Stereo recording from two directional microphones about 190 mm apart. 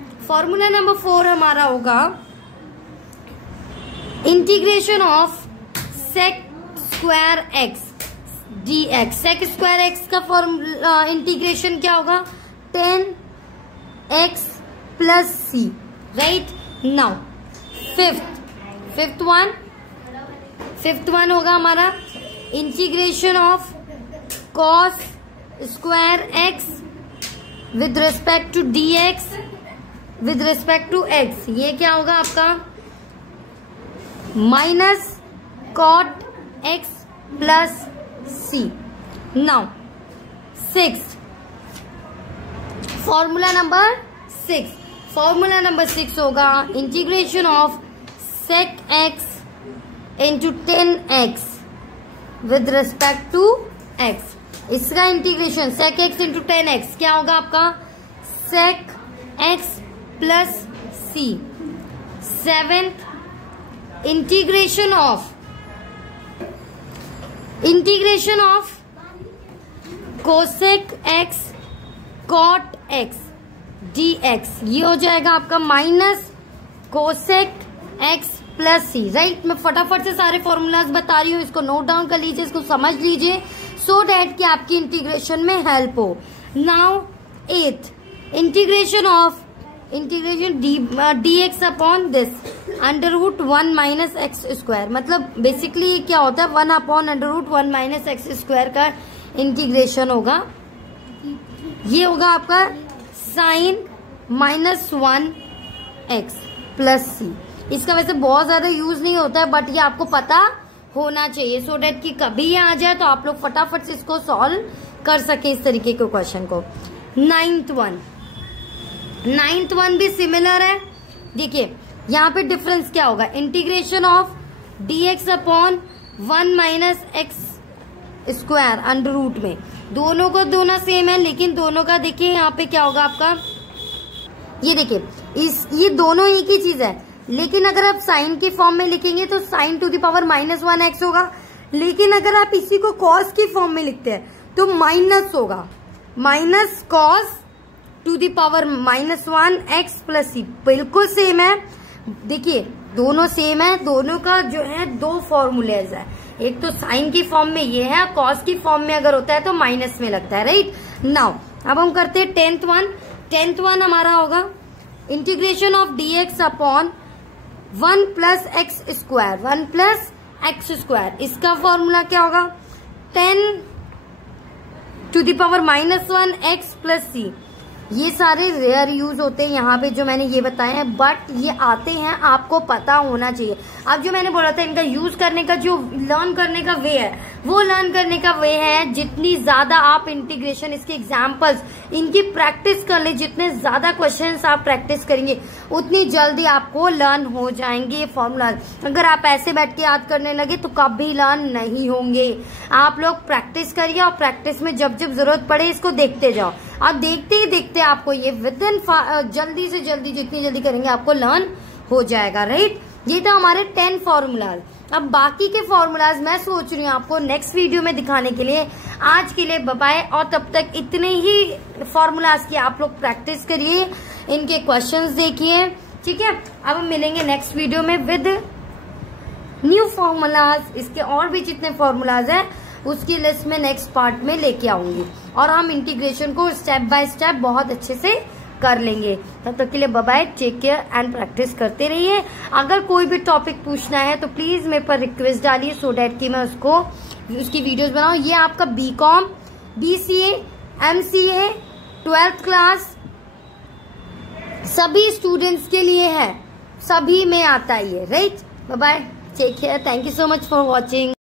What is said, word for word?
Formula number four हमारा होगा integration of sec square x D x. Sec square x का formula integration क्या होगा, टेन एक्स प्लस सी, right. Now fifth fifth one fifth one होगा हमारा integration of cos square x with respect to D x with respect to x. ये क्या होगा आपका, minus cot x plus सी। Now six formula number six formula number six होगा integration of sec x into ten x with respect to x. इसका integration सेक x into ten x क्या होगा आपका, सेक x plus C. Seventh integration of integration of cosec x cot x D x. ये हो जाएगा आपका minus cosec x plus सी, right. मैं फटाफट से सारे फॉर्मूलाज बता रही हूँ, इसको नोट डाउन कर लीजिए, इसको समझ लीजिए सो डैट कि आपकी इंटीग्रेशन में हेल्प हो। नाउ एथ integration of integration D D x upon this under root one minus x square. मतलब बेसिकली क्या होता है, one upon under root one minus x square का इंटीग्रेशन होगा। ये होगा आपका sign minus one x plus सी। इसका वैसे बहुत ज्यादा यूज नहीं होता है, बट ये आपको पता होना चाहिए सो डैट कि कभी ये आ जाए तो आप लोग फटाफट से इसको सॉल्व कर सके इस तरीके के क्वेश्चन को। नाइन्थ वन नाइन्थ वन भी सिमिलर है। देखिए यहाँ पे डिफरेंस क्या होगा, integration of D x upon one minus x square under root में। दोनों को दोनों सेम है, लेकिन दोनों का देखिए यहाँ पे क्या होगा आपका, ये देखिए इस ये दोनों एक ही चीज है, लेकिन अगर आप साइन के फॉर्म में लिखेंगे तो sign to the power minus one x होगा, लेकिन अगर आप इसी को कॉस की फॉर्म में लिखते हैं तो माइनस होगा, minus cos two the power minus one x plus सी। बिल्कुल सेम है, देखिए दोनों सेम है, दोनों का जो है दो फॉर्मूलेज है, एक तो साइन की फॉर्म में ये है, कॉस की फॉर्म में अगर होता है तो माइनस में लगता है, राइट। नाउ अब हम करते हैं टेंथ वन टेंथ वन हमारा होगा integration of D x upon one plus x square one plus x square. इसका फॉर्मूला क्या होगा, ten to the power minus one x plus सी। ये सारे रेयर यूज होते हैं यहाँ पे जो मैंने ये बताए हैं, बट ये आते हैं, आपको पता होना चाहिए। अब जो मैंने बोला था इनका यूज करने का जो लर्न करने का वे है, वो लर्न करने का वे है जितनी ज्यादा आप इंटीग्रेशन, इसके एग्जाम्पल्स, इनकी प्रैक्टिस कर ले, जितने ज्यादा क्वेश्चंस आप प्रैक्टिस करेंगे उतनी जल्दी आपको लर्न हो जाएंगे ये फॉर्मूला। अगर आप ऐसे बैठ के याद करने लगे तो कभी लर्न नहीं होंगे। आप लोग प्रैक्टिस करिए और प्रैक्टिस में जब जब जरूरत पड़े इसको देखते जाओ, और देखते ही देखते आपको ये विद इन जल्दी से जल्दी, जितनी जल्दी करेंगे आपको लर्न हो जाएगा, राइट। ये तो हमारे टेन फॉर्मूलाज। अब बाकी के फॉर्मूलाज मैं सोच रही हूँ आपको नेक्स्ट वीडियो में दिखाने के लिए। आज के लिए बाय बाय, और तब तक इतने ही फॉर्मूलाज की आप लोग प्रैक्टिस करिए, इनके क्वेश्चंस देखिए, ठीक है। अब हम मिलेंगे नेक्स्ट वीडियो में विद न्यू फॉर्मूलाज। इसके और भी जितने फॉर्मूलाज है उसकी लिस्ट में नेक्स्ट पार्ट में लेके आऊंगी, और हम इंटीग्रेशन को स्टेप बाय स्टेप बहुत अच्छे से कर लेंगे। तब तक के लिए bye bye, take care and practice करते रहिए। अगर कोई भी टॉपिक पूछना है तो प्लीज मेरे पर रिक्वेस्ट डालिए सो डैट कि मैं उसको उसकी वीडियोस बनाऊं। ये आपका बी कॉम, बी सी ए, एम सी ए, ट्वेल्थ क्लास सभी स्टूडेंट्स के लिए है, सभी में आता है ये, right. Bye bye, take care, thank you so much for watching.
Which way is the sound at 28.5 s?
35° left (ahead or behind).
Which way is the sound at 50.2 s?
30° left (ahead or behind).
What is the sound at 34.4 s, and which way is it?
A woman's voice, 20° left (ahead or behind).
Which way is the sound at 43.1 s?
25° left (ahead or behind).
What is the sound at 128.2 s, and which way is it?
A woman's voice, 20° left (ahead or behind).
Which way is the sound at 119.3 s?
45° left (ahead or behind).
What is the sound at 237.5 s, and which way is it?
A woman's voice, 15° left (ahead or behind).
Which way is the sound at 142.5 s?
15° left (ahead or behind).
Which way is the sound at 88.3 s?
35° left (ahead or behind).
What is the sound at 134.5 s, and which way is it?
A woman's voice, 20° left (ahead or behind).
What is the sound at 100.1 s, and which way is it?
A woman's voice, 30° left (ahead or behind).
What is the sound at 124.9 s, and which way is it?
A woman's voice, 30° left (ahead or behind).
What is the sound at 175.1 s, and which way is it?
A woman's voice, 15° left (ahead or behind).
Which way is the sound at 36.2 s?
30° left (ahead or behind).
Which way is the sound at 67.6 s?
20° left (ahead or behind).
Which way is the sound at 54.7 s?
15° left (ahead or behind).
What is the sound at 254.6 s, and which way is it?
A woman's voice, 20° left (ahead or behind).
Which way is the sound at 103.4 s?
30° left (ahead or behind).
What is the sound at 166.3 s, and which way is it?
A woman's voice, 15° left (ahead or behind).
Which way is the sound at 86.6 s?
35° left (ahead or behind).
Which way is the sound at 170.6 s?
30° left (ahead or behind).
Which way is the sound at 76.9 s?
10° left (ahead or behind).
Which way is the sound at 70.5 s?
20° left (ahead or behind).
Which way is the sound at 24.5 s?
25° left (ahead or behind).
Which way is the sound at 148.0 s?
30° left (ahead or behind).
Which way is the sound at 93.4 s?
25° left (ahead or behind).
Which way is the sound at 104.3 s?
15° left (ahead or behind).